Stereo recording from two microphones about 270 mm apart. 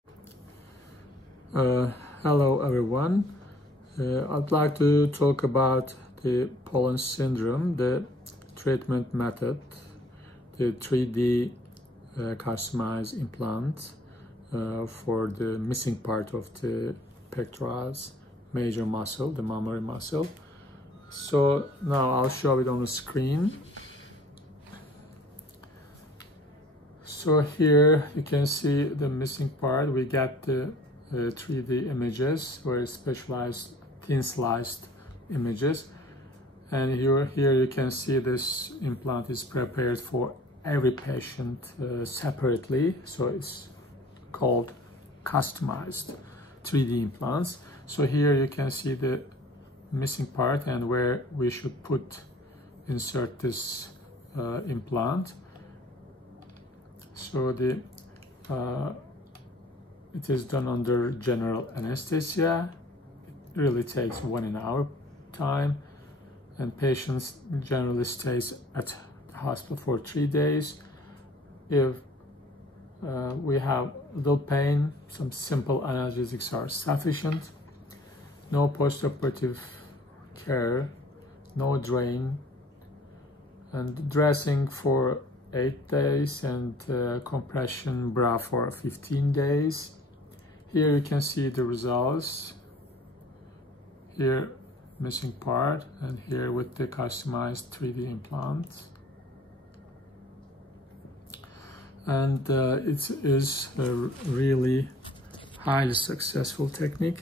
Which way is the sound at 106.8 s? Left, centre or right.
Left.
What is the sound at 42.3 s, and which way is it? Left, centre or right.
Speech, centre.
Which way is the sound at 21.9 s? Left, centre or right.
Left.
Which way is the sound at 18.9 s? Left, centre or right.
Left.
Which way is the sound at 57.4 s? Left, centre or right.
Centre.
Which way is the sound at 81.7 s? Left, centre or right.
Centre.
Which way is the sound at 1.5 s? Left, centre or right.
Left.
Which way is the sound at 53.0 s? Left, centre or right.
Centre.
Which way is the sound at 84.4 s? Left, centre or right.
Left.